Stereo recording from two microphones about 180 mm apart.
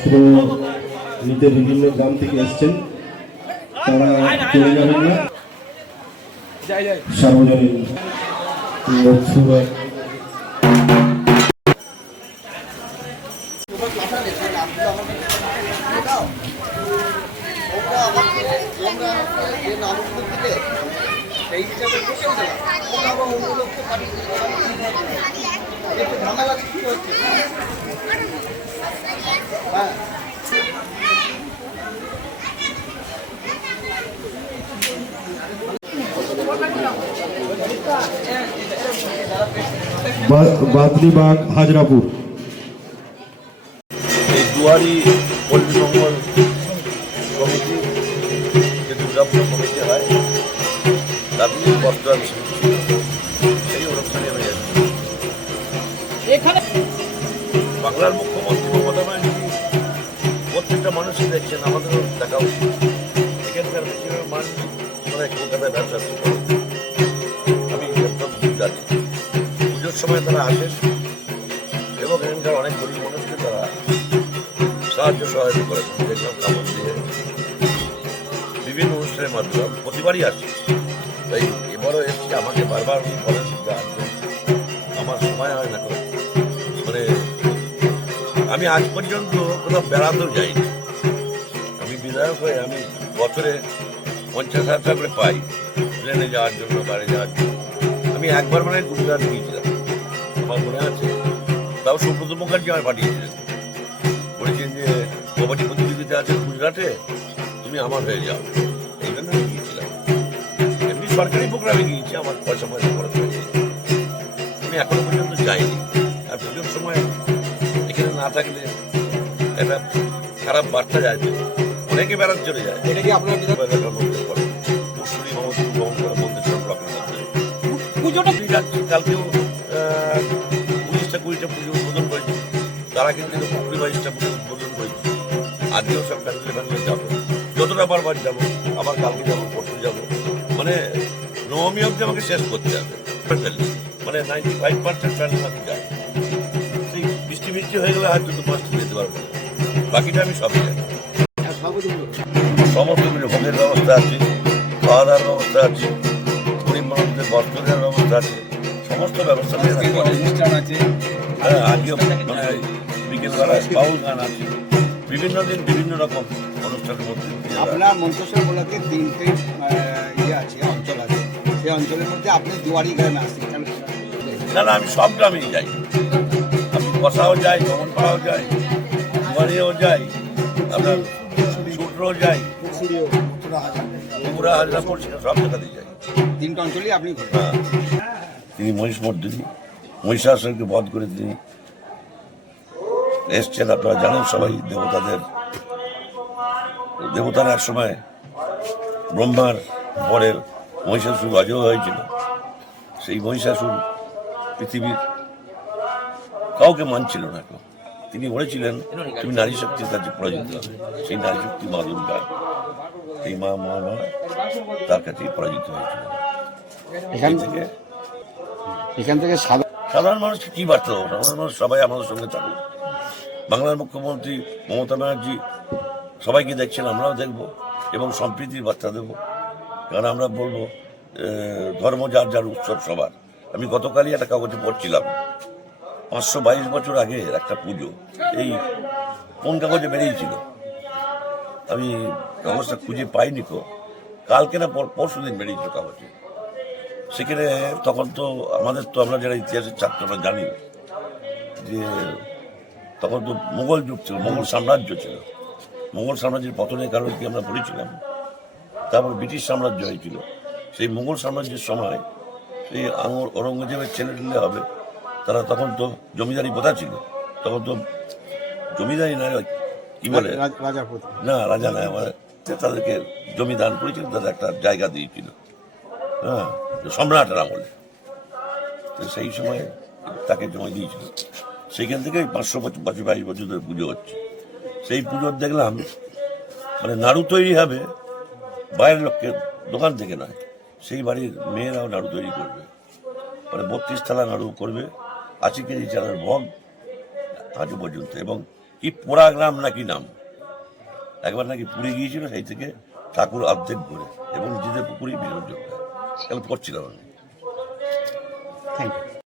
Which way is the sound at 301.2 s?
Centre (ahead or behind).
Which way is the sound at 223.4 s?
Centre (ahead or behind).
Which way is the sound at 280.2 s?
Centre (ahead or behind).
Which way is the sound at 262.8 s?
Centre (ahead or behind).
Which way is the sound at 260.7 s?
Centre (ahead or behind).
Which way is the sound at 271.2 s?
Centre (ahead or behind).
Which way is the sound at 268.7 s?
Centre (ahead or behind).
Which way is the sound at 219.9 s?
Centre (ahead or behind).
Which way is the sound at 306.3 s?
Centre (ahead or behind).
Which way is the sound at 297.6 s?
Centre (ahead or behind).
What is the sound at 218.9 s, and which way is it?
A man's voice, 50° right (ahead or behind).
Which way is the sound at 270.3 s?
35° right (ahead or behind).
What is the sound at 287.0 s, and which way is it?
A man's voice, 5° left (ahead or behind).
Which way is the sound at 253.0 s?
5° left (ahead or behind).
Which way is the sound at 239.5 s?
Centre (ahead or behind).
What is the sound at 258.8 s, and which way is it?
A man's voice, centre (ahead or behind).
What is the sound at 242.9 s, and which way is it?
A man's voice, centre (ahead or behind).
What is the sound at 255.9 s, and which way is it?
A man's voice, centre (ahead or behind).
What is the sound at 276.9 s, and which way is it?
A man's voice, 5° left (ahead or behind).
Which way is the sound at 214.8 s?
Centre (ahead or behind).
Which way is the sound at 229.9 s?
Centre (ahead or behind).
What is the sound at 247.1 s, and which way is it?
A man's voice, centre (ahead or behind).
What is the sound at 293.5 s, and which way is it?
A man's voice, centre (ahead or behind).